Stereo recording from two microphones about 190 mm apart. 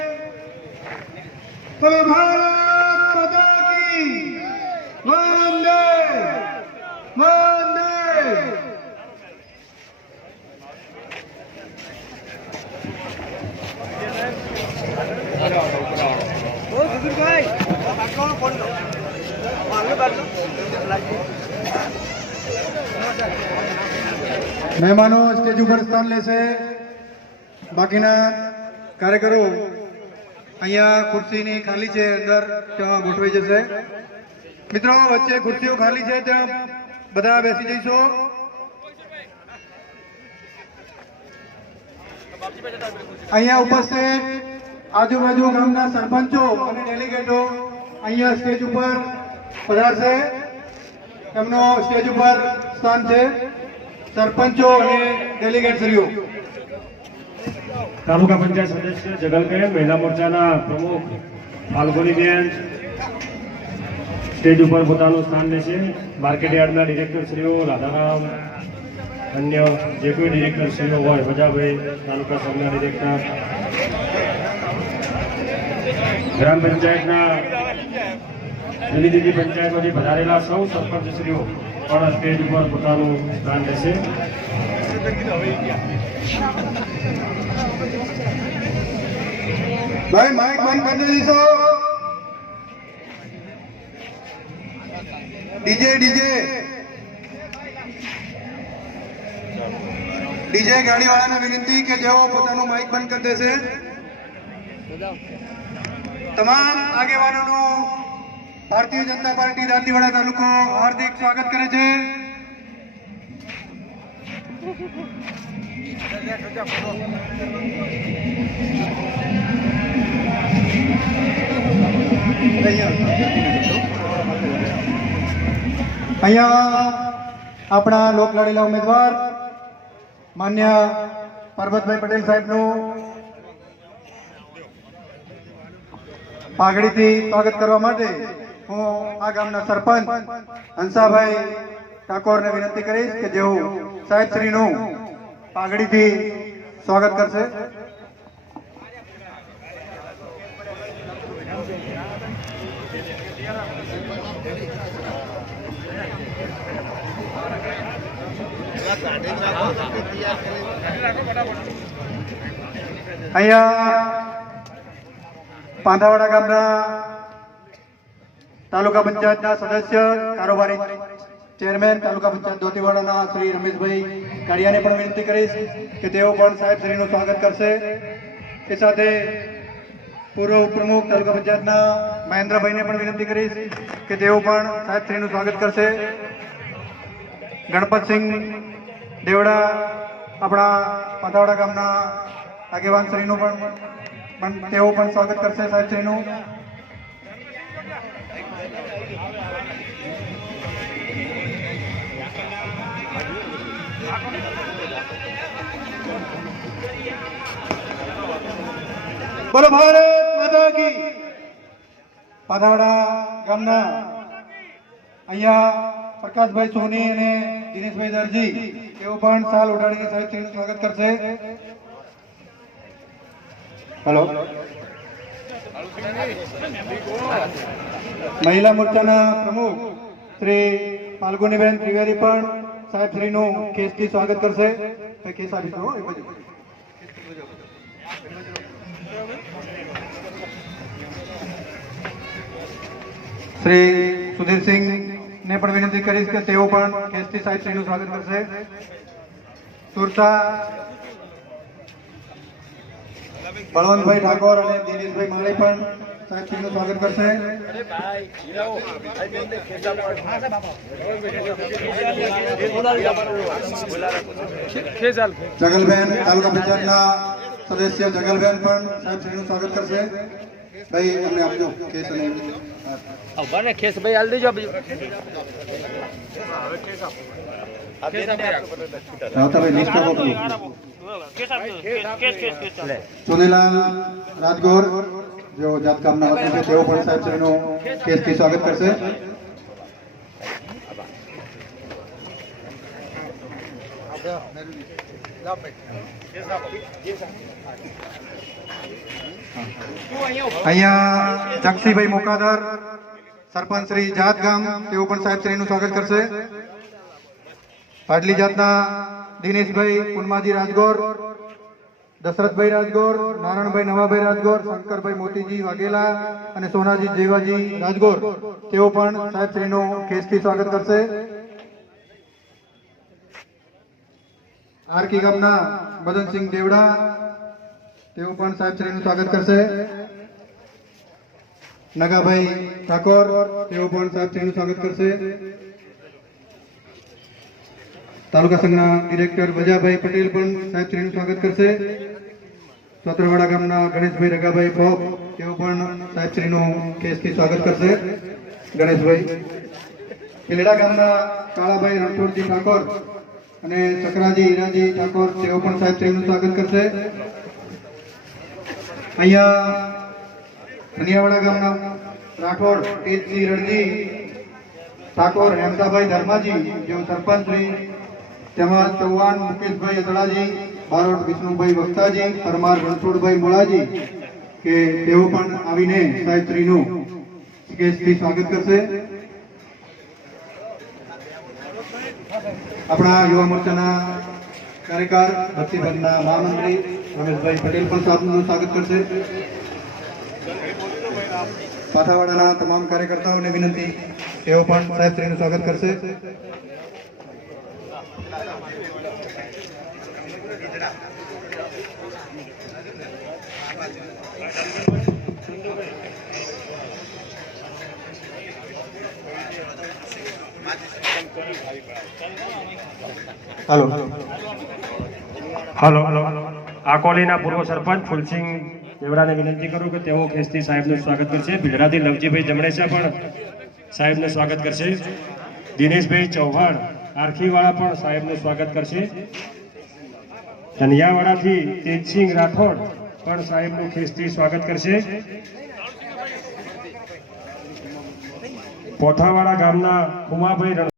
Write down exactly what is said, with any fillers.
बोलो भारत माता की वंदे वंदे। ओ सुधीर भाई आपको कौन लो आगे बढ़ लो। મહેમાનો સ્ટેજ ઉપર સ્થાન લેશે, બાકીના કાર્યકરો અહીંયા ખુરશીની ખાલી છે અંદર ત્યાં ગોઠવાઈ જશે। મિત્રો વચ્ચે ખુરશીઓ ખાલી છે ત્યાં બધા બેસી જઈશો। અહીંયા ઉપસ્થિત આજુબાજુ ગામના સરપંચો અને ડેલિગેટો અહીંયા સ્ટેજ ઉપર પધારશે, એમનો સ્ટેજ ઉપર સ્થાન છે। सरपंचों અને ડેલિગેટશ્રીઓ, તાલુકા પંચાયત સદસ્ય જગલબેન, મહિલા મોરચાના પ્રમુખ ફાલ્ગુનીબેન સ્ટેજ ઉપર પોતાનું સ્થાન લેશે। માર્કેટ યાર્ડના ડિરેક્ટરશ્રીઓ રાધારામ, અન્ય જે કોઈ ડિરેક્ટરશ્રીઓ હોય, મજાભાઈ તાલુકા સંઘના ડિરેક્ટર, ગ્રામ પંચાયતના જુદી પંચાયતમાંથી પધારેલા સૌ સરપંચશ્રીઓ પણ સ્ટેજ ઉપર પોતાનું સ્થાન લેશે। ભાઈ માઇક બંધ કરી દીધો, ડીજે ડીજે ડીજે ગાડી વાળાને વિનંતી કે જેઓ પોતાનું માઇક બંધ કરી દેશે। તમામ આગેવાનોનું भारतीय जनता पार्टी दांतीवाड़ा तालुको हार्दिक स्वागत करे छे। अहींया आपणा लोकलाडीला उम्मीदवार मान्य परबतभाई पटेल साहेबનું પાઘડીથી સ્વાગત કરવા માટે હું આ ગામના સરપંચ હંસાભાઈ ઠાકોરને વિનંતી કરીશ કે જેઓ સાહેબશ્રીનું પાઘડીથી સ્વાગત કરશે। અહીંયા પાંધાવાડા ગામના તાલુકા પંચાયતના સદસ્ય કારોબારી ચેરમેન તાલુકા પંચાયત દોતીવાડાના શ્રી રમેશભાઈ કાળિયાને પણ વિનંતી કરીશ કે તેઓ પણ સાહેબશ્રીનું સ્વાગત કરશે। એ સાથે પૂર્વ ઉપપ્રમુખ તાલુકા પંચાયતના મહેન્દ્રભાઈને પણ વિનંતી કરીશ કે તેઓ પણ સાહેબશ્રીનું સ્વાગત કરશે। ગણપતસિંહ દેવડા આપણા પાંધાવાડા ગામના આગેવાનશ્રીનું પણ પણ તેઓ પણ સ્વાગત કરશે સાહેબશ્રીનું। બોલો ભારત માતા કી। પાંધાવાડા ગામના અહીંયા પ્રકાશભાઈ સોની અને દિનેશભાઈ દરજી તેઓ પણ સાલ ઉડાડીને સાહેબશ્રીનું સ્વાગત કરશે। हेलो महिला मोर्चाना प्रमुख श्री फाल्गुनीबेन त्रिवेदी पण साहेबश्रीનું કેસથી સ્વાગત કરશે। કેસ આપી દો। શ્રી સુધીરસિંહ ને પણ વિનંતી કરીશ કે તેઓ પણ કેસરી સાહેબ શ્રીનું સ્વાગત કરશે. સુરતા બળવંતભાઈ ઠાકોર અને દિનેશભાઈ માળી પણ સાહેબ શ્રીનું સ્વાગત કરશે. જગલબેન તાલુકા પંચાયતના સદસ્ય જગલબેન પણ સાહેબ શ્રીનું સ્વાગત કરશે. ભાઈ અમને આપજો કેસ અને ઉભાને કેસ ભાઈ હાલ દેજો. સુનીલાલ રાજગોર जो जात कामना वतनी છે તેઓ પણ સાહેબ શ્રીનું કેસથી સ્વાગત કરશે. અહીંયા જક્ષીભાઈ મોકાદર સરપંચ શ્રી જાત ગામ તેઓ પણ સાહેબ શ્રીનું સ્વાગત કરશે. પાટલી જાતના દિનેશભાઈ પુનમાજી રાજગોર, દશરથભાઈ રાજગોર, નારાયણભાઈ નવાભાઈ રાજગોર, શંકરભાઈ મોતીજી વાઘેલા અને સોનાજી જેવાજી રાજગોર તેઓ પણ સાહેબ શ્રીનું કેસથી સ્વાગત કરશે. આરકી ગામના મદનસિંહ દેવડા તેઓ પણ સાહેબ શ્રીનું સ્વાગત કરશે. નગાભાઈ ઠાકોર તેઓ પણ સાહેબ શ્રીનું સ્વાગત કરશે. તાલુકા સંઘના ડિરેક્ટર વજાભાઈ પટેલ પણ સાહેબ શ્રીનું સ્વાગત કરશે. સોત્રવાડા ગામના ગણેશભાઈ રગાભાઈ ફોપ તેઓ પણ સાહેબ શ્રીનું કેસથી સ્વાગત કરશે. ગણેશભાઈ પીલડા ગામના કાળાભાઈ રણછોડજી ઠાકોર અને ચક્રાજી હીરાજી ઠાકોર તેઓ પણ સાહેબ શ્રીનું સ્વાગત કરશે. અહીંયા ધનિયાવાડા ગામના રાઠોડ તેજસિંહ રણજી ઠાકોર, હેમતાભાઈ ધર્માજી જેઓ સરપંચ શ્રી, તેમાં ચૌહાણ મુકેશભાઈ અતડાજી, બારોટ વિષ્ણુભાઈ વક્તાજી, પરમાર રણછોડભાઈ મોળાજી કે તેઓ પણ આવીને સાહેબ શ્રીનું કેસથી સ્વાગત કરશે. આપણા યુવા મોરચાના કાર્યકર ભક્તિભંગના મહામંત્રી રમેશભાઈ પટેલ પણ સાહેબનું સ્વાગત કરશે. પાથાવાડાના તમામ કાર્યકર્તાઓને વિનંતી તેઓ પણ સાહેબ શ્રીનું સ્વાગત કરશે. હાલો હાલો આકોલીના પૂર્વ સરપંચ ફૂલસિંહ દેવડાને વિનંતી કરું કે તેઓ કેસથી સાહેબનું સ્વાગત કરશે. બિલરાથી લવજીભાઈ જમણેસા પણ સાહેબનું સ્વાગત કરશે. દિનેશભાઈ ચૌહાણ આરખીવાળા પણ સાહેબનું સ્વાગત કરશે. ધનિયાવાડાથી તેજસિંહ રાઠોડ પણ સાહેબનું કેસથી સ્વાગત કરશે. પોથાવાડા ગામના કુમાભાઈ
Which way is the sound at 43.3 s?
30° left (ahead or behind).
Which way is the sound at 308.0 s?
20° right (ahead or behind).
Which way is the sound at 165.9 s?
10° right (ahead or behind).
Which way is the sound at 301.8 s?
10° right (ahead or behind).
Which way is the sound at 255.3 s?
50° right (ahead or behind).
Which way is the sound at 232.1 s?
35° right (ahead or behind).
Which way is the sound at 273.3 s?
45° right (ahead or behind).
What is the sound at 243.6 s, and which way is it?
A man's voice, 20° right (ahead or behind).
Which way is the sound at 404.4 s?
55° left (ahead or behind).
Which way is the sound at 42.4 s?
10° left (ahead or behind).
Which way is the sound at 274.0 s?
15° right (ahead or behind).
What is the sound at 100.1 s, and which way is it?
A man's voice, 60° right (ahead or behind).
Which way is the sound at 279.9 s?
15° right (ahead or behind).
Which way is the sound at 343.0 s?
60° left (ahead or behind).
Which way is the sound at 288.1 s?
60° right (ahead or behind).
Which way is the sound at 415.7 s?
10° left (ahead or behind).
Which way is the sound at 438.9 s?
40° left (ahead or behind).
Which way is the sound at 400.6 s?
60° left (ahead or behind).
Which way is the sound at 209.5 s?
30° right (ahead or behind).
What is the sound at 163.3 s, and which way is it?
A man's voice, centre (ahead or behind).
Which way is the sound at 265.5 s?
60° right (ahead or behind).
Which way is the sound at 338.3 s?
60° left (ahead or behind).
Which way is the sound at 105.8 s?
50° right (ahead or behind).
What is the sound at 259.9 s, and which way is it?
A man's voice, 55° left (ahead or behind).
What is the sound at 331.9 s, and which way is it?
Mantra, 45° left (ahead or behind).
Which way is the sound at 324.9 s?
60° left (ahead or behind).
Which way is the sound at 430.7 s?
45° left (ahead or behind).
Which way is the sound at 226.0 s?
50° right (ahead or behind).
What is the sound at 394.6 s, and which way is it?
A man's voice, 50° right (ahead or behind).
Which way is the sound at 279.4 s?
60° right (ahead or behind).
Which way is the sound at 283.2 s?
60° right (ahead or behind).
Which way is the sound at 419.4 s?
55° left (ahead or behind).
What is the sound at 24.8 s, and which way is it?
A man's voice, 55° left (ahead or behind).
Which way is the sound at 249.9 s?
25° right (ahead or behind).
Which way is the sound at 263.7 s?
50° right (ahead or behind).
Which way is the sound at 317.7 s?
35° right (ahead or behind).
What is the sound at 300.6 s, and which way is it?
Speech, 20° right (ahead or behind).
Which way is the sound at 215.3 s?
35° right (ahead or behind).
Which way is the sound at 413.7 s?
30° left (ahead or behind).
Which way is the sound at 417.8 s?
5° left (ahead or behind).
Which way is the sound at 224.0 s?
35° right (ahead or behind).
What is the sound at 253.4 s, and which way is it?
A man's voice, 30° right (ahead or behind).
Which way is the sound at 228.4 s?
35° right (ahead or behind).